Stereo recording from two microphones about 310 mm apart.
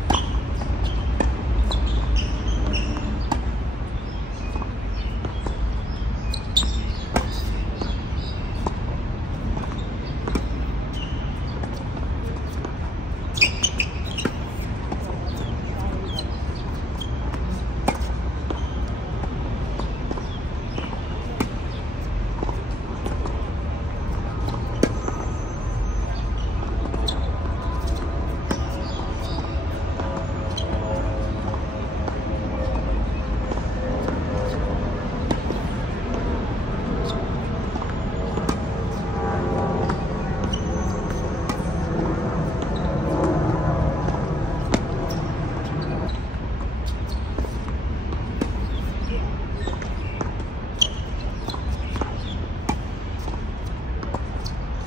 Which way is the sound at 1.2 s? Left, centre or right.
Right.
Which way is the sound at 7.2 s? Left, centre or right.
Centre.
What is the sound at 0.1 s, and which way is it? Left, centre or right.
Basketball bounce, right.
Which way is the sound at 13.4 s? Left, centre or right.
Centre.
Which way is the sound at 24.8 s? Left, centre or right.
Centre.